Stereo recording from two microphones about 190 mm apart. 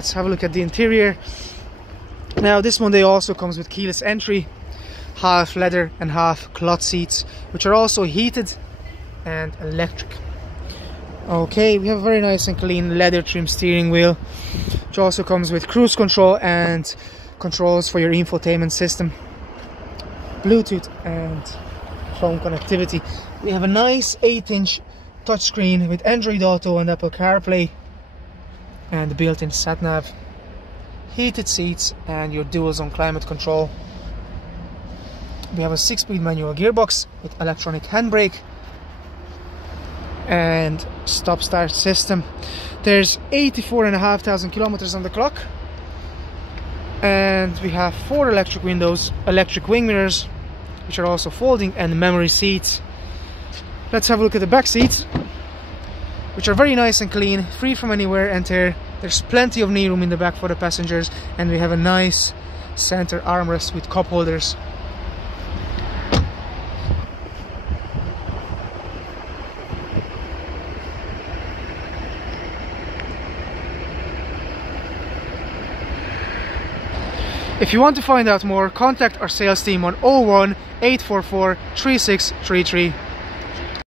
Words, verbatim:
Let's have a look at the interior. Now this Monday also comes with keyless entry, half leather and half cloth seats, which are also heated and electric. Okay, we have a very nice and clean leather trim steering wheel, which also comes with cruise control and controls for your infotainment system, Bluetooth and phone connectivity. We have a nice eight inch touchscreen with Android Auto and Apple CarPlay, and the built-in sat-nav, heated seats and your dual zone climate control. We have a six speed manual gearbox with electronic handbrake and stop start system. There's eighty-four and a half thousand kilometers on the clock, and we have four electric windows, electric wing mirrors, which are also folding, and memory seats. Let's have a look at the back seats, which are very nice and clean, free from any wear and tear. There's plenty of knee room in the back for the passengers, and we have a nice center armrest with cup holders. If you want to find out more, contact our sales team on oh one, eight four four, three six three three.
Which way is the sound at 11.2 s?
15° right (ahead or behind).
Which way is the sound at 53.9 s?
10° right (ahead or behind).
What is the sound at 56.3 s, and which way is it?
Speech, 5° left (ahead or behind).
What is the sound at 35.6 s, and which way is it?
Speech, 25° right (ahead or behind).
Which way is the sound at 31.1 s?
20° right (ahead or behind).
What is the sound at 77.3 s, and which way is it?
Speech, 5° right (ahead or behind).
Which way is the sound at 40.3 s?
5° right (ahead or behind).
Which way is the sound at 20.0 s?
20° right (ahead or behind).